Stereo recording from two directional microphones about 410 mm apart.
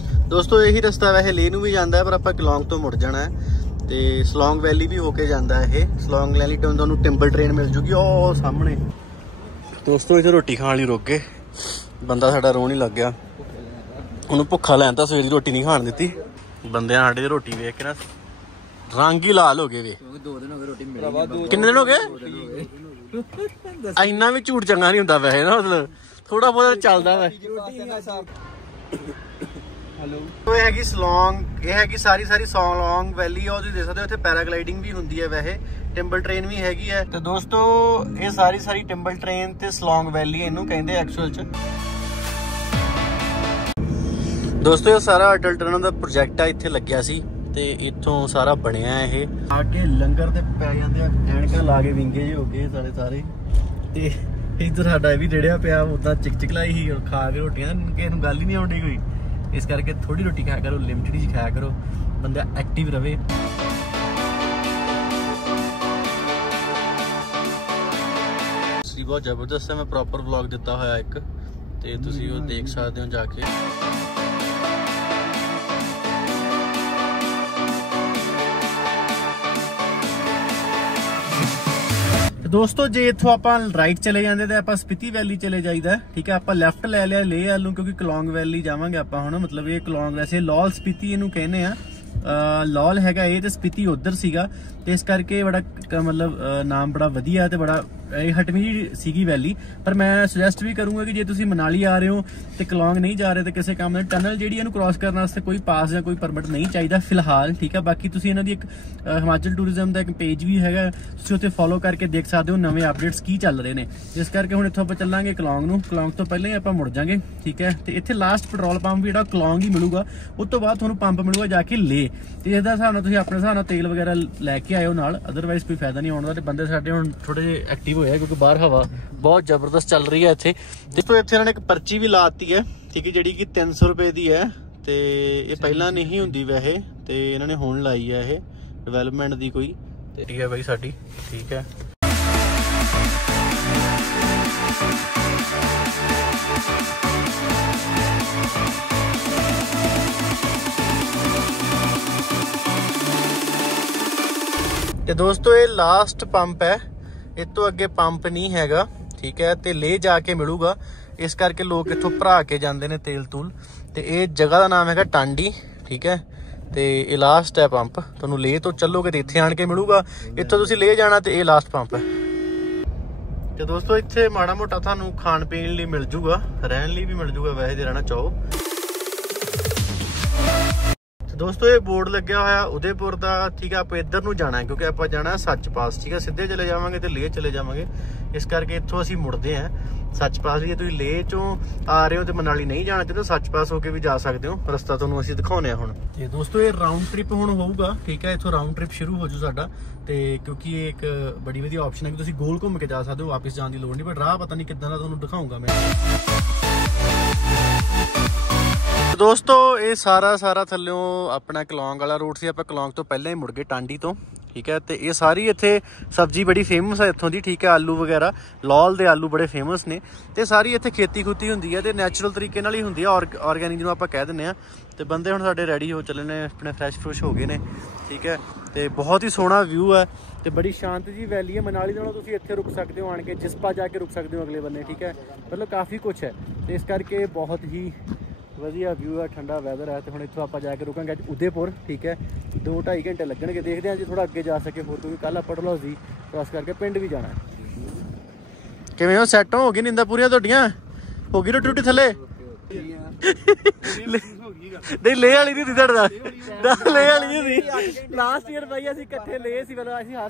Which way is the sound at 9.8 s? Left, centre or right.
Centre.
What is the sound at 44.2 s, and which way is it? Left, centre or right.
Speech, centre.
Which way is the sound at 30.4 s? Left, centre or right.
Centre.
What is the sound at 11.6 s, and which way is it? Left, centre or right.
Speech, centre.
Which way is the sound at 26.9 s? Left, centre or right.
Left.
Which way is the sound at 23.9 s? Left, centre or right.
Centre.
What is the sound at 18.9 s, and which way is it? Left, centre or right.
Speech, centre.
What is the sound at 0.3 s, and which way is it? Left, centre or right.
Speech, centre.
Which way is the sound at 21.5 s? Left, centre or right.
Centre.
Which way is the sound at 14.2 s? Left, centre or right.
Centre.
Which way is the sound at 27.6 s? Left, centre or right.
Centre.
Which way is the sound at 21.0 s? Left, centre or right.
Left.